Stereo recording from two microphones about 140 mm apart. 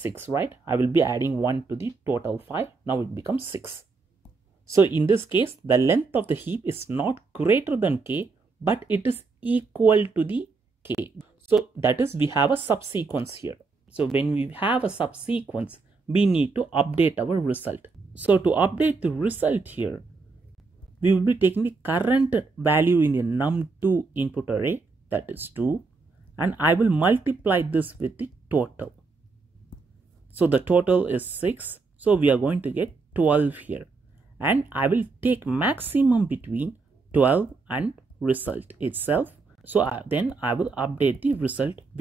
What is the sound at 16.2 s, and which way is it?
Speech, 40° left (ahead or behind).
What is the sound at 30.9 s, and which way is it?
Speech, 10° right (ahead or behind).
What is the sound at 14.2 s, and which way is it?
Speech, 10° right (ahead or behind).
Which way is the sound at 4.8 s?
35° left (ahead or behind).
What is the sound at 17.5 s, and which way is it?
Speech, 10° right (ahead or behind).